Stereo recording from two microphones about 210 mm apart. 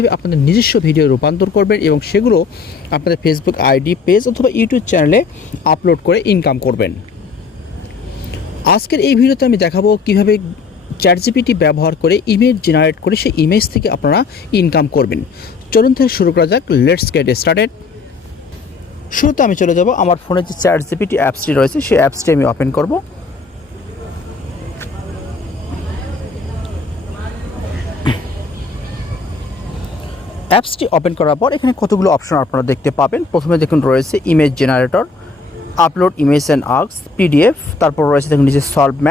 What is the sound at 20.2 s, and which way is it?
Speech, 20° left (ahead or behind).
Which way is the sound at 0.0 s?
50° left (ahead or behind).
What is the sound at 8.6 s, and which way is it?
Speech, 50° left (ahead or behind).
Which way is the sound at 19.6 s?
35° left (ahead or behind).